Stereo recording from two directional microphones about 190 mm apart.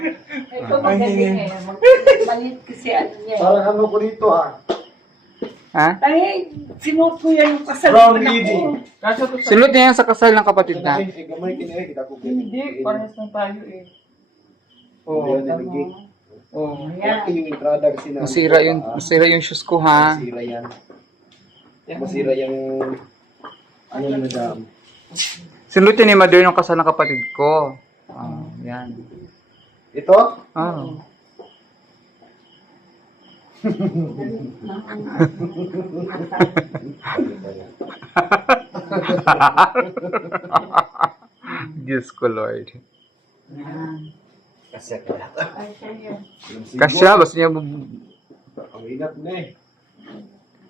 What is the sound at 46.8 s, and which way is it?
Speech, 15° right (ahead or behind).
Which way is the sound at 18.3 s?
25° right (ahead or behind).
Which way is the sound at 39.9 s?
5° right (ahead or behind).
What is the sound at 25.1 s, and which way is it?
Speech, 20° right (ahead or behind).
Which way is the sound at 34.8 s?
15° right (ahead or behind).